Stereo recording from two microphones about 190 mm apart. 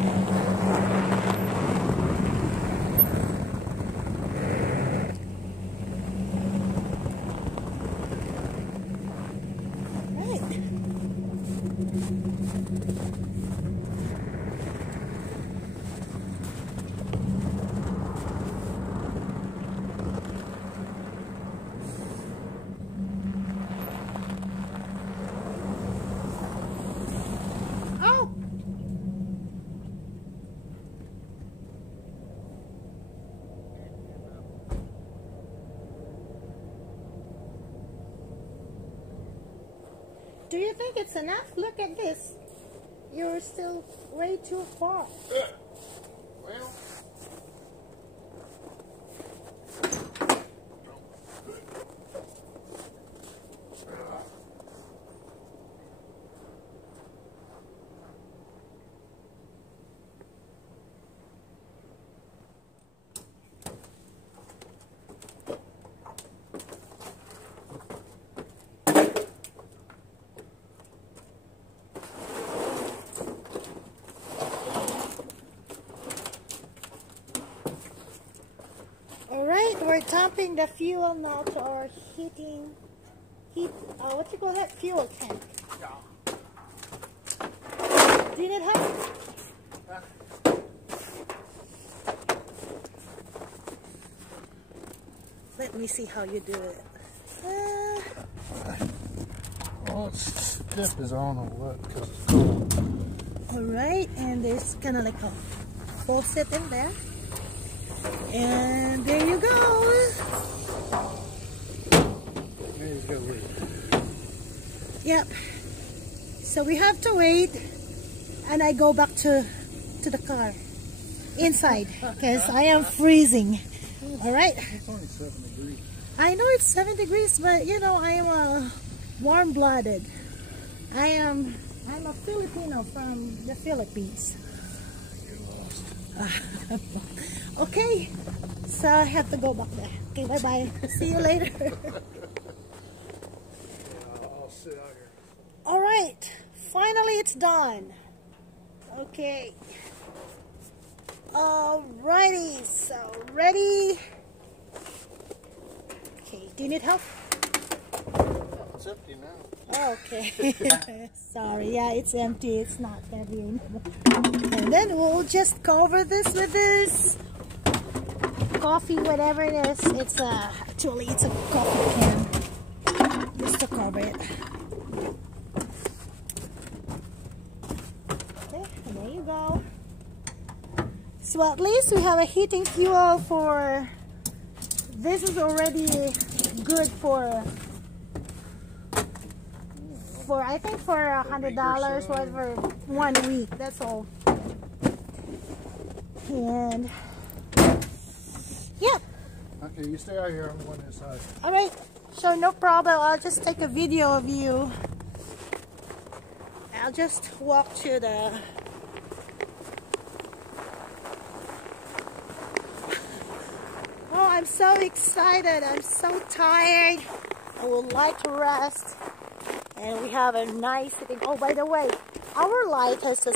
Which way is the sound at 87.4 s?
10° right (ahead or behind).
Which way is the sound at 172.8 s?
Centre (ahead or behind).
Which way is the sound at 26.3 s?
25° right (ahead or behind).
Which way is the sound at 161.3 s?
30° right (ahead or behind).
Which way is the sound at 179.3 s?
40° right (ahead or behind).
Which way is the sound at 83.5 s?
40° right (ahead or behind).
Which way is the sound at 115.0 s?
55° right (ahead or behind).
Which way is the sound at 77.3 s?
15° right (ahead or behind).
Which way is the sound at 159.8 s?
45° right (ahead or behind).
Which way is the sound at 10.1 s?
35° right (ahead or behind).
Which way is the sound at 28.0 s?
50° right (ahead or behind).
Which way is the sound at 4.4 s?
55° right (ahead or behind).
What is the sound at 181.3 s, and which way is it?
A woman's voice, 30° right (ahead or behind).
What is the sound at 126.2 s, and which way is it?
A woman's voice, 60° right (ahead or behind).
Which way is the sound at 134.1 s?
45° right (ahead or behind).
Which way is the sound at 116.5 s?
50° right (ahead or behind).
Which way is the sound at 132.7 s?
50° right (ahead or behind).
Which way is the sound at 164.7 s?
45° right (ahead or behind).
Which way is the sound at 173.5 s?
50° right (ahead or behind).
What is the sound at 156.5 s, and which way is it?
Speech, 45° right (ahead or behind).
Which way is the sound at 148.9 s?
40° right (ahead or behind).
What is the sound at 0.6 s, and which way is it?
Vehicle, 15° right (ahead or behind).